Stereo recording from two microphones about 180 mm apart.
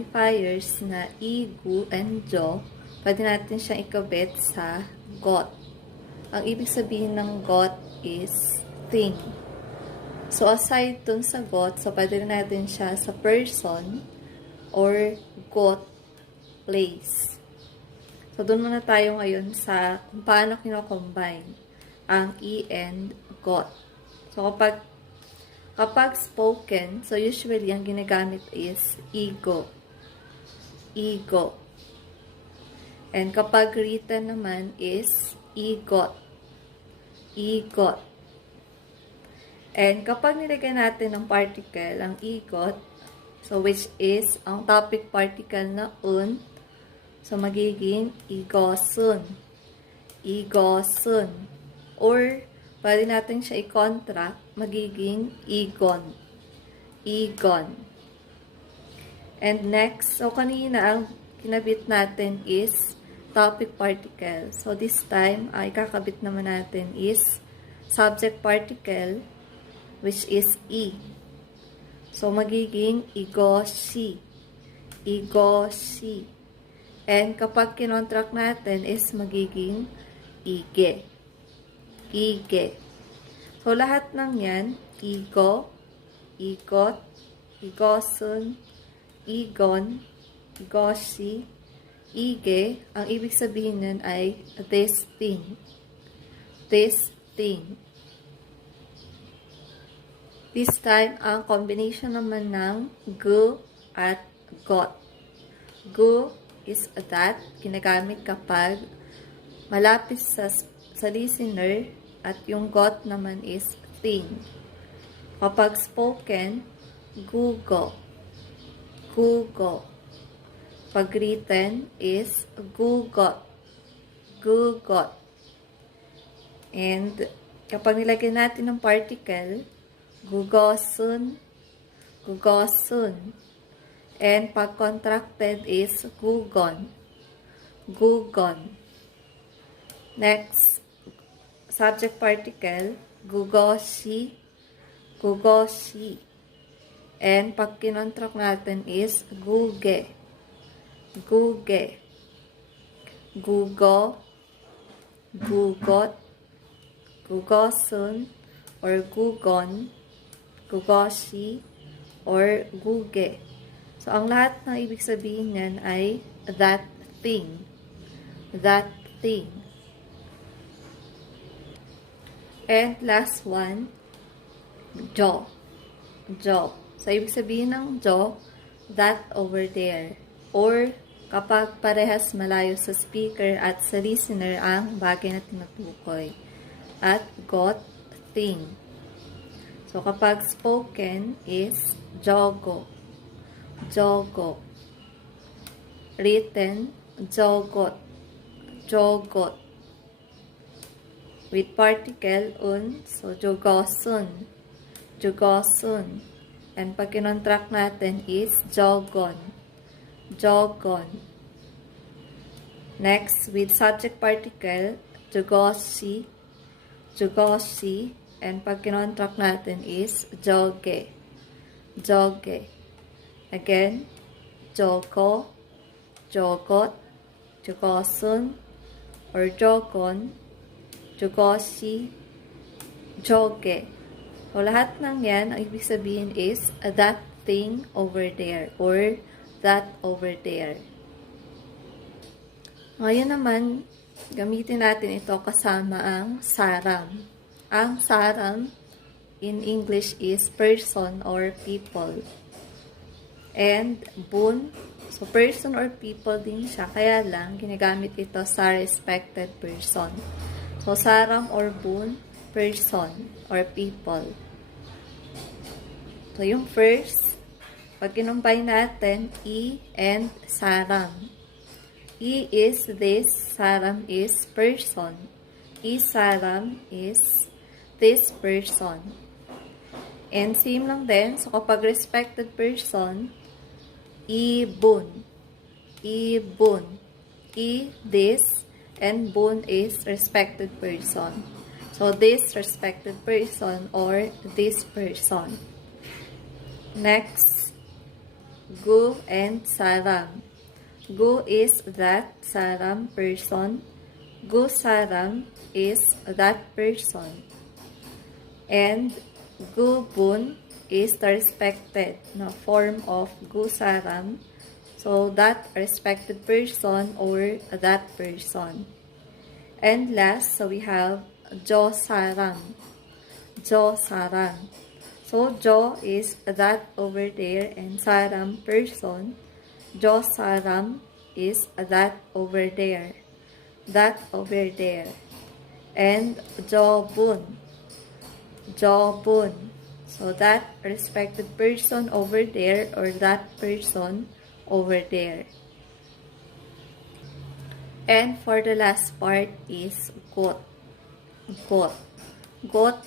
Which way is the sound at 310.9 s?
55° left (ahead or behind).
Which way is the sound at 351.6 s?
60° left (ahead or behind).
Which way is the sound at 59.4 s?
60° left (ahead or behind).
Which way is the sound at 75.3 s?
60° left (ahead or behind).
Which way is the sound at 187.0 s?
55° left (ahead or behind).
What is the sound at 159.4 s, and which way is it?
A woman's voice, 60° left (ahead or behind).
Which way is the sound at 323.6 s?
60° left (ahead or behind).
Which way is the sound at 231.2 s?
60° left (ahead or behind).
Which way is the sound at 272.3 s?
60° left (ahead or behind).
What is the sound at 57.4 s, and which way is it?
A woman's voice, 55° left (ahead or behind).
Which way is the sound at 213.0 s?
60° left (ahead or behind).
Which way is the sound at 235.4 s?
55° left (ahead or behind).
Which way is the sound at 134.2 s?
60° left (ahead or behind).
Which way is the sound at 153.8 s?
55° left (ahead or behind).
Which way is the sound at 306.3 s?
60° left (ahead or behind).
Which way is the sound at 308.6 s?
60° left (ahead or behind).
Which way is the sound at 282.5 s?
60° left (ahead or behind).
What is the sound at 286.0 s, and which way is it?
A woman's voice, 55° left (ahead or behind).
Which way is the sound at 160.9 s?
60° left (ahead or behind).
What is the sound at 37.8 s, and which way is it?
A woman's voice, 55° left (ahead or behind).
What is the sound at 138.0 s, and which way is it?
A woman's voice, 55° left (ahead or behind).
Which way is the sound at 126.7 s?
60° left (ahead or behind).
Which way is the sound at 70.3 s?
60° left (ahead or behind).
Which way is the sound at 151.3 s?
60° left (ahead or behind).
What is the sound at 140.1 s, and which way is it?
Speech, 60° left (ahead or behind).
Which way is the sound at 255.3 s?
60° left (ahead or behind).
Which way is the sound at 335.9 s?
60° left (ahead or behind).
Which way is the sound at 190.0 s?
60° left (ahead or behind).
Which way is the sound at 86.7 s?
60° left (ahead or behind).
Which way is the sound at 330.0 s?
60° left (ahead or behind).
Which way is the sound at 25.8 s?
60° left (ahead or behind).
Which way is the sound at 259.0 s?
55° left (ahead or behind).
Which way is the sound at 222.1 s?
55° left (ahead or behind).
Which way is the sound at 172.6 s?
55° left (ahead or behind).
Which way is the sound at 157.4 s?
60° left (ahead or behind).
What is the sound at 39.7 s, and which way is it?
A woman's voice, 60° left (ahead or behind).